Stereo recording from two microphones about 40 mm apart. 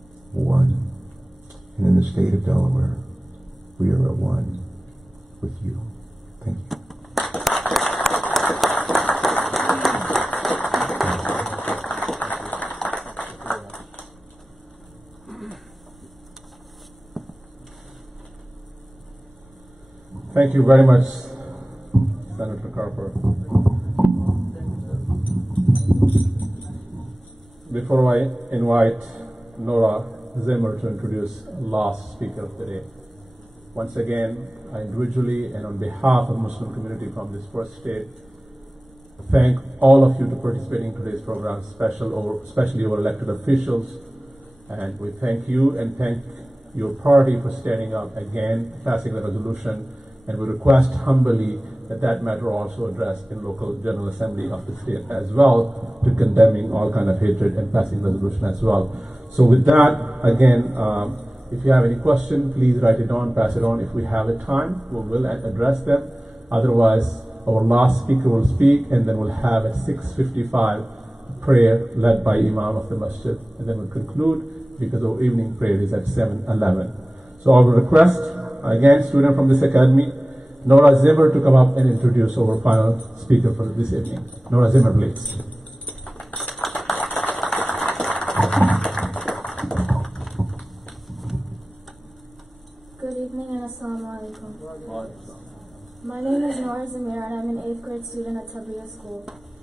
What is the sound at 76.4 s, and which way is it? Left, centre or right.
Speech, centre.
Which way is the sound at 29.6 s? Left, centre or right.
Centre.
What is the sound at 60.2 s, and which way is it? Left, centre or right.
Speech, centre.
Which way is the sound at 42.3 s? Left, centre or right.
Centre.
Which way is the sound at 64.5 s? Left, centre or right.
Right.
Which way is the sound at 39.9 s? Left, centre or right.
Centre.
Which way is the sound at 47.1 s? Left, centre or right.
Centre.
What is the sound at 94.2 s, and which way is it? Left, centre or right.
A woman's voice, centre.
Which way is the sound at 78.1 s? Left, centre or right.
Centre.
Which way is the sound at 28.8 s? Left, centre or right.
Centre.